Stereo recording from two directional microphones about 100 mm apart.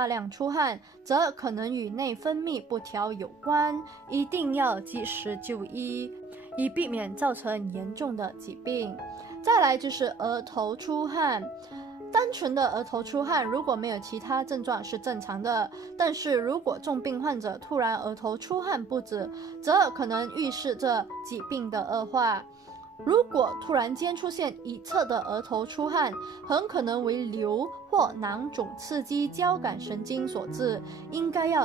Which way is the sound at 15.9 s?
35° right (ahead or behind).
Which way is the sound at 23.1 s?
50° right (ahead or behind).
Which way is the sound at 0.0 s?
35° right (ahead or behind).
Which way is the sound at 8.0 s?
35° right (ahead or behind).